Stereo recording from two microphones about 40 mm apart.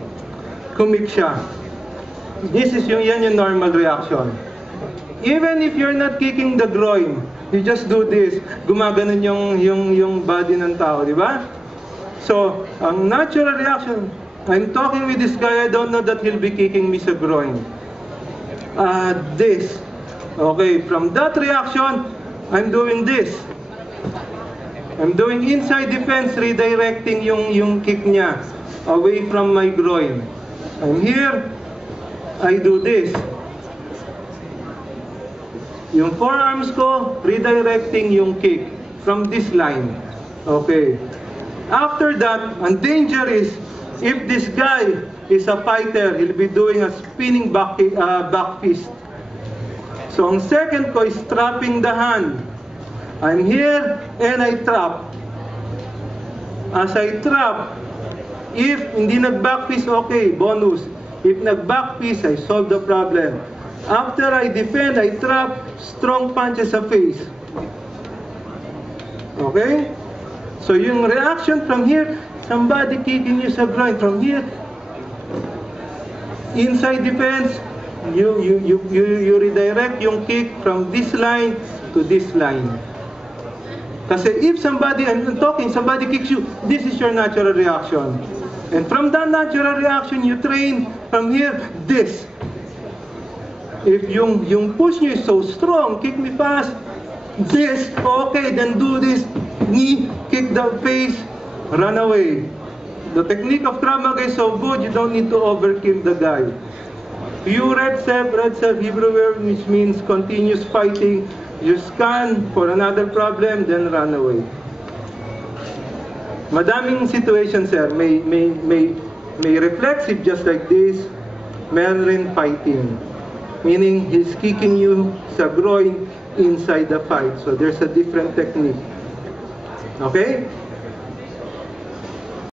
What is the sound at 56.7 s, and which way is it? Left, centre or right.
A man's voice, centre.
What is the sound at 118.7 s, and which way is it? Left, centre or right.
A man's voice, right.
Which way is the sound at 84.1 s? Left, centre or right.
Centre.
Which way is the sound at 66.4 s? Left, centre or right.
Centre.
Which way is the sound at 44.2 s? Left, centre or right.
Centre.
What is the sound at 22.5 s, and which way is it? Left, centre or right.
A man's voice, centre.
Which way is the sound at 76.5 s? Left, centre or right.
Centre.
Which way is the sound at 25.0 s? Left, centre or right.
Centre.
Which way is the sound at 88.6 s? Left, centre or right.
Centre.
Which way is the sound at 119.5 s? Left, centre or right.
Centre.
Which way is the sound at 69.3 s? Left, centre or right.
Centre.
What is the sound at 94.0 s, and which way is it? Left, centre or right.
A man's voice, centre.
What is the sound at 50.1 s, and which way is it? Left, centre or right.
A man's voice, centre.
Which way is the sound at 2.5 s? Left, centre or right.
Centre.